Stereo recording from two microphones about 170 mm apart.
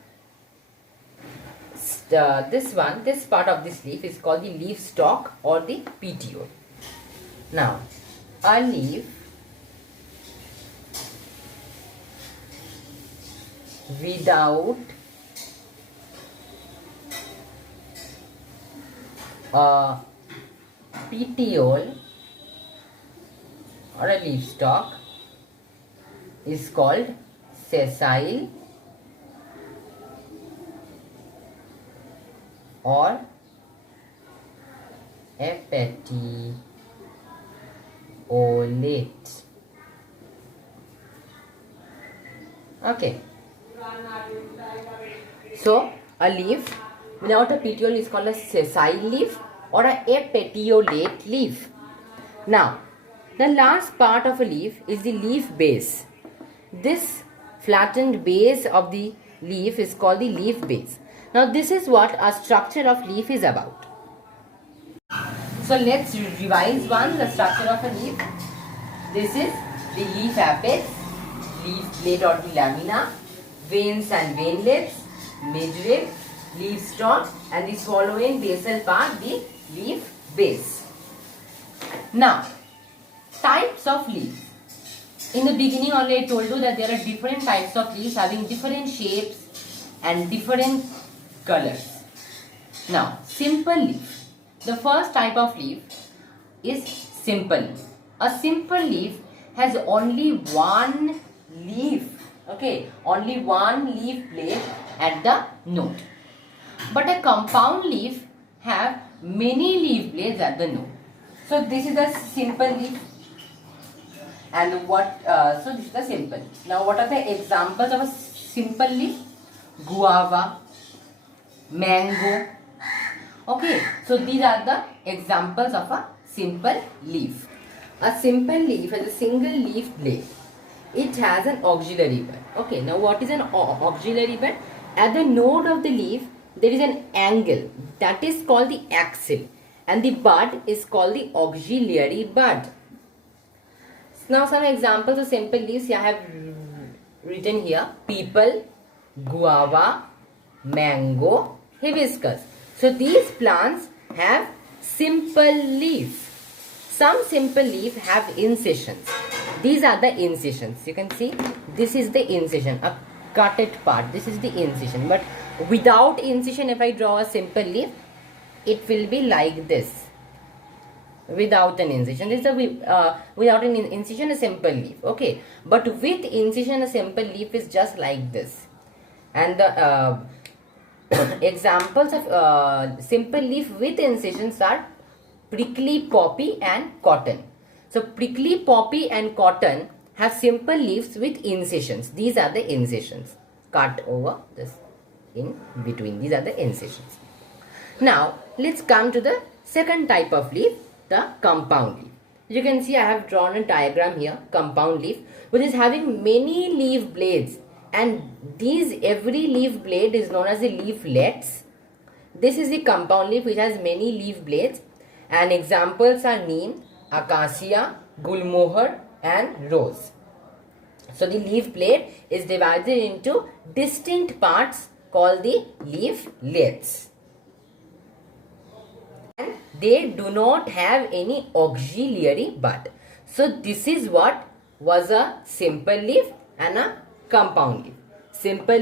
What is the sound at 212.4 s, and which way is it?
A woman's voice, 55° right (ahead or behind).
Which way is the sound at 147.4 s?
60° right (ahead or behind).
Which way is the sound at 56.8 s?
50° right (ahead or behind).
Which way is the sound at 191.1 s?
55° right (ahead or behind).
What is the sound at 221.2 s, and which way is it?
A woman's voice, 65° right (ahead or behind).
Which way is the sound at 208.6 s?
60° right (ahead or behind).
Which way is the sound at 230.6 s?
55° right (ahead or behind).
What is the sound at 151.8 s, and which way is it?
A woman's voice, 65° right (ahead or behind).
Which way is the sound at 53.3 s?
55° right (ahead or behind).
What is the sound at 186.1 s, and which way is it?
A woman's voice, 60° right (ahead or behind).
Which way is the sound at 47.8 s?
55° right (ahead or behind).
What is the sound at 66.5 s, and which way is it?
A woman's voice, 20° right (ahead or behind).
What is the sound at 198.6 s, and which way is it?
A woman's voice, 60° right (ahead or behind).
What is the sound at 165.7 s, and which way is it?
A woman's voice, 60° right (ahead or behind).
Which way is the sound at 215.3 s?
55° right (ahead or behind).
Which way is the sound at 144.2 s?
55° right (ahead or behind).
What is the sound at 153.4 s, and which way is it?
A woman's voice, 65° right (ahead or behind).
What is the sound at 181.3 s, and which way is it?
Speech, 60° right (ahead or behind).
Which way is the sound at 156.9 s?
65° right (ahead or behind).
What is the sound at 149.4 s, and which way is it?
A woman's voice, 65° right (ahead or behind).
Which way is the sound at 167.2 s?
60° right (ahead or behind).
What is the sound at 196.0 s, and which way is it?
A woman's voice, 55° right (ahead or behind).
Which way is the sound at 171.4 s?
60° right (ahead or behind).